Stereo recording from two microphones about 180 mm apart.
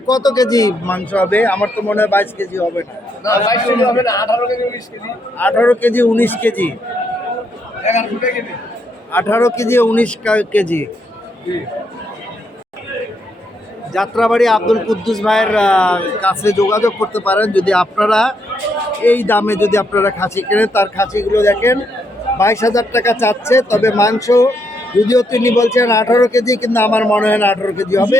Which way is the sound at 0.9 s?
10° left (ahead or behind).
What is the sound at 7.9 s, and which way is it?
A man's voice, 40° left (ahead or behind).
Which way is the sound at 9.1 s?
15° left (ahead or behind).